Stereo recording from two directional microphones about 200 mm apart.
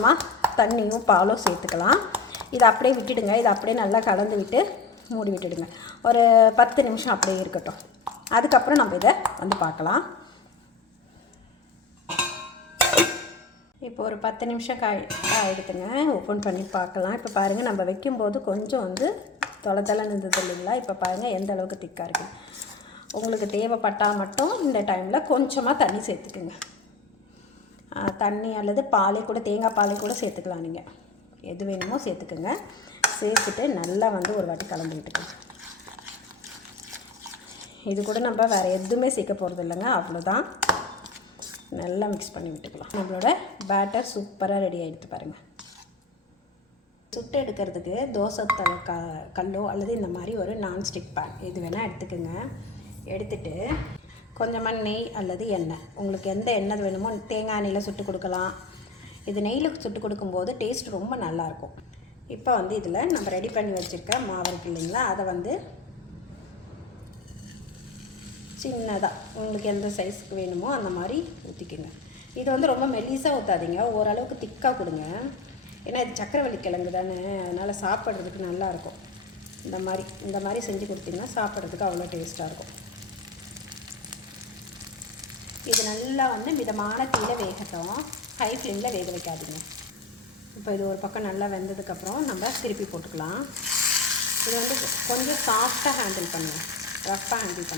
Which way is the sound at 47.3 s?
35° left (ahead or behind).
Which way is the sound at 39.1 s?
25° left (ahead or behind).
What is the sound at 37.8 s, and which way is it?
Speech, 25° left (ahead or behind).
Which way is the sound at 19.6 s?
20° left (ahead or behind).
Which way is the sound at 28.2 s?
30° left (ahead or behind).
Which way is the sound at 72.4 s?
40° left (ahead or behind).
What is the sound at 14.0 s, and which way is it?
Speech, 30° left (ahead or behind).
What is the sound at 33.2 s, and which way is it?
Speech, 20° left (ahead or behind).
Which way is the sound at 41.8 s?
20° left (ahead or behind).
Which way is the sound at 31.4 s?
30° left (ahead or behind).